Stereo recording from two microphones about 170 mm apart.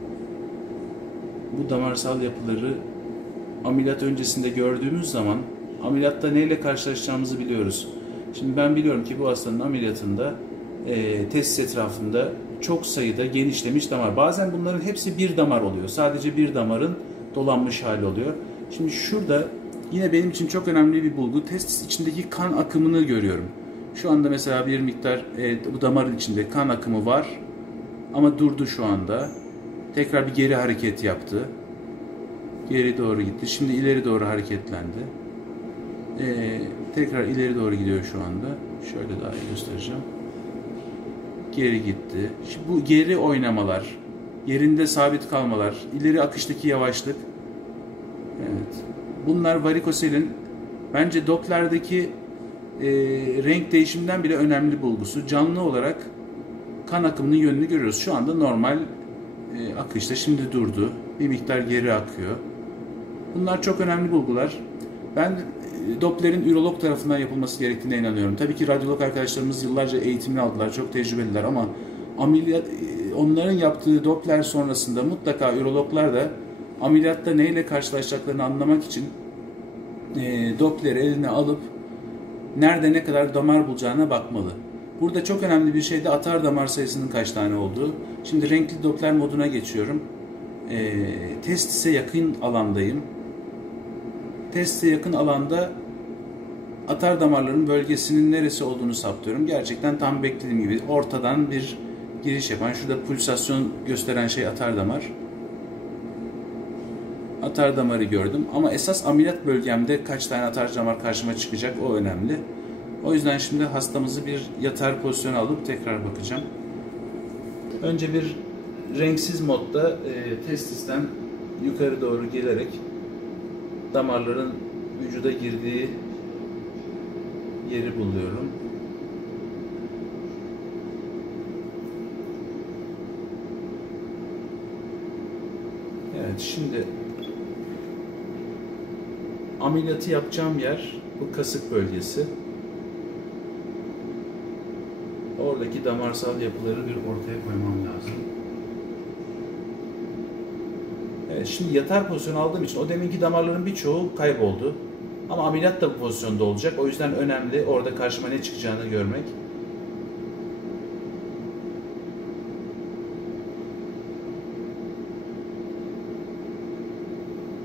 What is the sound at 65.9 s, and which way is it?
Speech, 35° right (ahead or behind).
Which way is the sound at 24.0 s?
35° right (ahead or behind).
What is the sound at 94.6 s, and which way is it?
Speech, 35° right (ahead or behind).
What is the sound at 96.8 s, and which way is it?
A man's voice, 35° right (ahead or behind).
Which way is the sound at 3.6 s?
45° right (ahead or behind).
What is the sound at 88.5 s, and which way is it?
Speech, 35° right (ahead or behind).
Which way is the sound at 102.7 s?
35° right (ahead or behind).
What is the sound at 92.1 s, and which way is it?
Speech, 35° right (ahead or behind).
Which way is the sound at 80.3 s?
30° right (ahead or behind).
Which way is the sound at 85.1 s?
35° right (ahead or behind).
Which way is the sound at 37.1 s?
35° right (ahead or behind).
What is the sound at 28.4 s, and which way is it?
Speech, 35° right (ahead or behind).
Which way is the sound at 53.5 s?
35° right (ahead or behind).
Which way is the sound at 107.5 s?
30° right (ahead or behind).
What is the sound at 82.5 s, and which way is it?
Speech, 30° right (ahead or behind).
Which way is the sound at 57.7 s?
35° right (ahead or behind).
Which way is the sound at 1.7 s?
45° right (ahead or behind).